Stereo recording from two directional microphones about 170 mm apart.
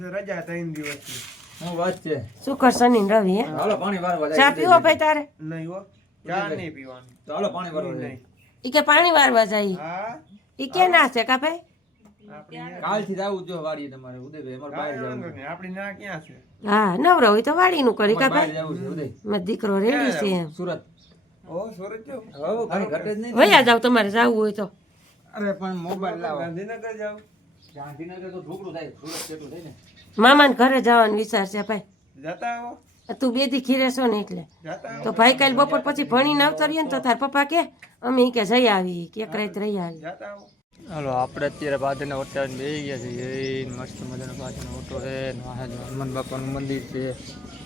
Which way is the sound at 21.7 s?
35° left (ahead or behind).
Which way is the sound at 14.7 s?
10° right (ahead or behind).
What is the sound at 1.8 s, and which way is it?
Speech, 15° left (ahead or behind).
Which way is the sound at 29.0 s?
Centre (ahead or behind).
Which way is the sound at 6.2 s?
Centre (ahead or behind).